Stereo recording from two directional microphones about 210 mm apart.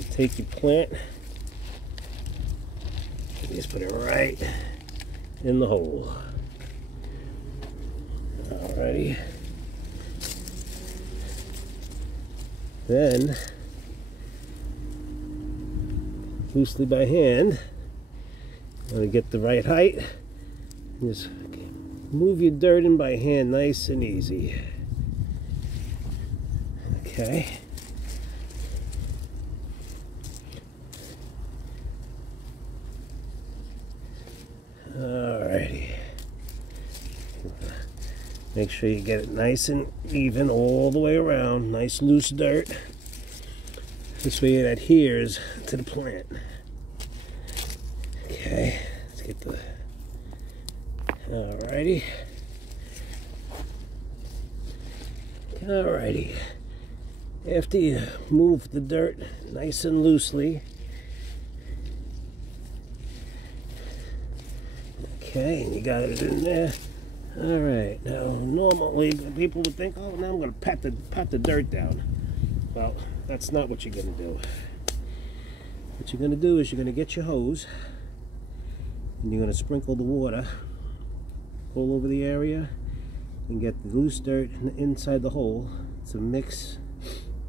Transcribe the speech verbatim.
take your plant, just put it right in the hole. Alrighty. Then, loosely by hand, I'm going to get the right height. Just move your dirt in by hand, nice and easy. Okay. Alrighty. Make sure you get it nice and even all the way around. Nice loose dirt. This way it adheres to the plant. Okay, let's get the... Alrighty. Alrighty. After you move the dirt nice and loosely, okay, and you got it in there. Alright, now normally people would think, oh, now I'm going to pat the, pat the dirt down. Well, that's not what you're going to do. What you're going to do is you're going to get your hose and you're going to sprinkle the water all over the area and get the loose dirt inside the hole to mix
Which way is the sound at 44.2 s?
55° left (ahead or behind).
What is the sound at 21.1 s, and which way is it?
Speech, 45° left (ahead or behind).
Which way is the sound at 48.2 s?
50° left (ahead or behind).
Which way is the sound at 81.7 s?
50° left (ahead or behind).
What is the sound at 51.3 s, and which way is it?
Speech, 50° left (ahead or behind).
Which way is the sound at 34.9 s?
50° left (ahead or behind).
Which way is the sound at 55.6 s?
55° left (ahead or behind).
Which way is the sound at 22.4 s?
50° left (ahead or behind).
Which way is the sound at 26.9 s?
55° left (ahead or behind).